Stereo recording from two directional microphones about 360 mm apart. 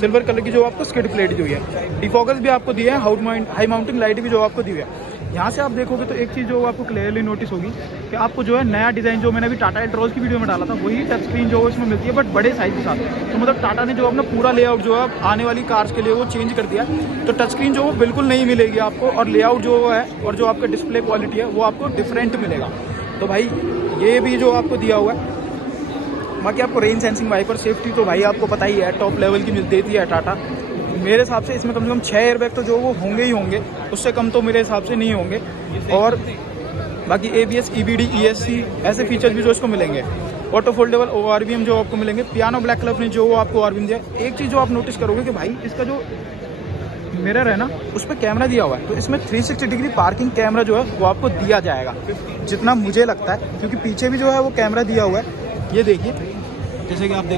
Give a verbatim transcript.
Silver colour की जो आपको स्किड प्लेट दी हुई है, डिफोकस भी आपको दिया है, हाई माउंटिंग लाइट भी जो आपको दी हुई है। यहाँ से आप देखोगे तो एक चीज़ जो आपको क्लियरली नोटिस होगी कि आपको जो है नया डिज़ाइन जो मैंने अभी टाटा एल्ट्रोज की वीडियो में डाला था वही टच स्क्रीन जो है इसमें मिलती है, बट बड़े साइज के साथ। तो मतलब टाटा ने जो अपना पूरा लेआउट जो है आने वाली कार्स के लिए वो चेंज कर दिया। तो टच स्क्रीन जो बिल्कुल नहीं मिलेगी आपको, और लेआउट जो है और जो आपका डिस्प्ले क्वालिटी है वो आपको डिफरेंट मिलेगा। तो भाई ये भी जो आपको दिया हुआ है। बाकी आपको रेन सेंसिंग वाइपर सेफ्टी तो भाई आपको पता ही है टॉप लेवल की देती है टाटा। मेरे हिसाब से इसमें कम से कम छः एयरबैग तो जो वो होंगे ही होंगे, उससे कम तो मेरे हिसाब से नहीं होंगे। और बाकी A B S, E B D, E S C ऐसे फीचर्स भी जो इसको मिलेंगे। Auto foldable O R B M जो आपको मिलेंगे। पियानो ब्लैक कलर ने जो आपको ओ आर बी एम दिया। एक चीज़ जो आप नोटिस करोगे कि भाई इसका जो मिरर है ना उस पर कैमरा दिया हुआ है, तो इसमें three sixty degree parking camera जो है वो आपको दिया जाएगा, जितना मुझे लगता है, क्योंकि पीछे भी जो है वो कैमरा दिया हुआ है। ये देखिए जैसे कि आप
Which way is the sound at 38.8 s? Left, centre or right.
Centre.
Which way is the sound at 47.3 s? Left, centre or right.
Centre.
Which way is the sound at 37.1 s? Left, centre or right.
Centre.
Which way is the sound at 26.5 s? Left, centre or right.
Centre.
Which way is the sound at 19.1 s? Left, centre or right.
Centre.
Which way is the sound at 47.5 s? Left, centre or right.
Centre.